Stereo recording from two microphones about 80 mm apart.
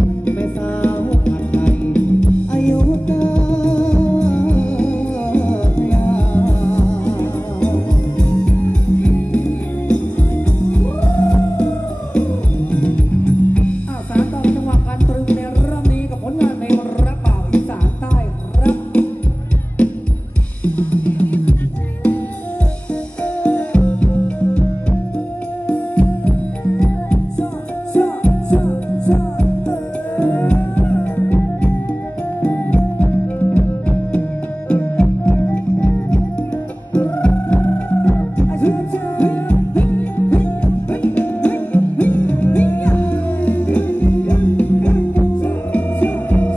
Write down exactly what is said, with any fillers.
แม่สาวผัดไทยอายุตา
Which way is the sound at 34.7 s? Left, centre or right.
Centre.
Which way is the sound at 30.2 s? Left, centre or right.
Centre.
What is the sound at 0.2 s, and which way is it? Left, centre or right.
Music, centre.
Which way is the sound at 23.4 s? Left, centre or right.
Centre.